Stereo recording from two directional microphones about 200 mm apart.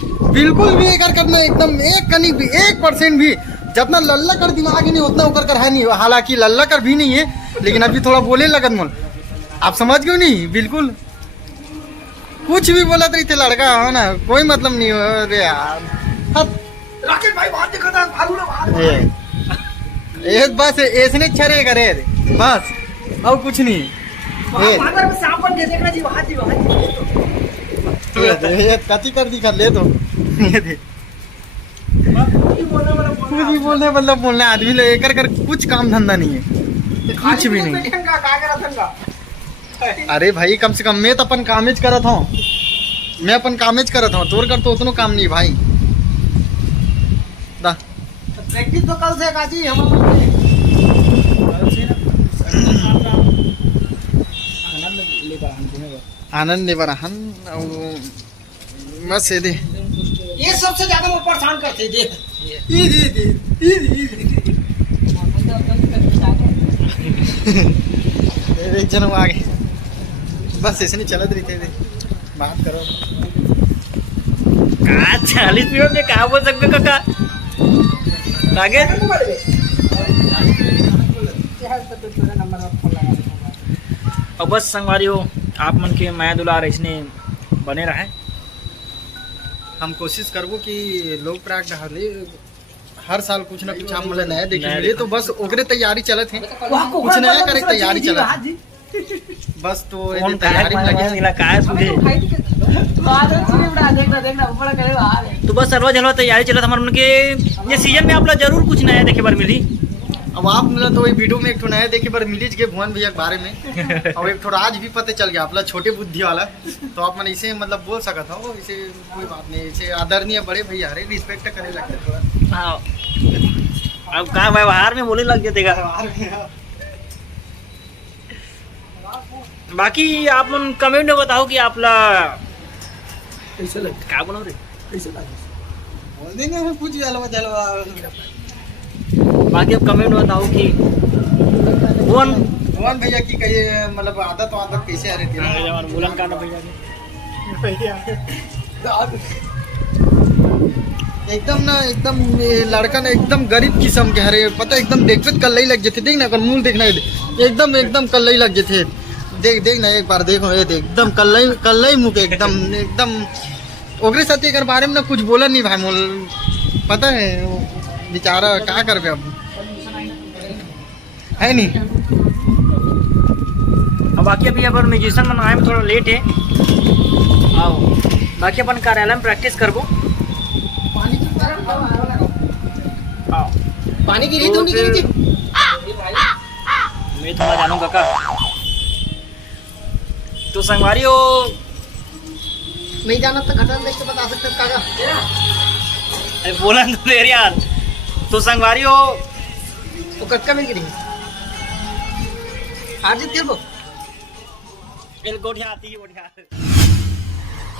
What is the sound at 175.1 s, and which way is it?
Speech, centre (ahead or behind).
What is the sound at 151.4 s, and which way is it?
A man's voice, 20° right (ahead or behind).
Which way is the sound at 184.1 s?
55° left (ahead or behind).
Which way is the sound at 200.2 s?
55° left (ahead or behind).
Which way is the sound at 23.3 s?
5° left (ahead or behind).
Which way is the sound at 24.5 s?
20° left (ahead or behind).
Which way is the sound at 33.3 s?
10° right (ahead or behind).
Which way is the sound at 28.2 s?
25° left (ahead or behind).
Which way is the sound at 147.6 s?
10° right (ahead or behind).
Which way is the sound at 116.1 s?
30° right (ahead or behind).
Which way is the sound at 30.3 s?
5° right (ahead or behind).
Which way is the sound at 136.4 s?
35° right (ahead or behind).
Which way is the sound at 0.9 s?
20° left (ahead or behind).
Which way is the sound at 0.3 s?
Centre (ahead or behind).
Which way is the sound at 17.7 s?
10° right (ahead or behind).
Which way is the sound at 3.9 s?
15° left (ahead or behind).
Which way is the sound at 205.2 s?
25° right (ahead or behind).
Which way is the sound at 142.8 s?
45° right (ahead or behind).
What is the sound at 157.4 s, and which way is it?
A man's voice, 25° right (ahead or behind).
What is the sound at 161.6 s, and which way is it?
Speech, 20° left (ahead or behind).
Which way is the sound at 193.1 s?
55° left (ahead or behind).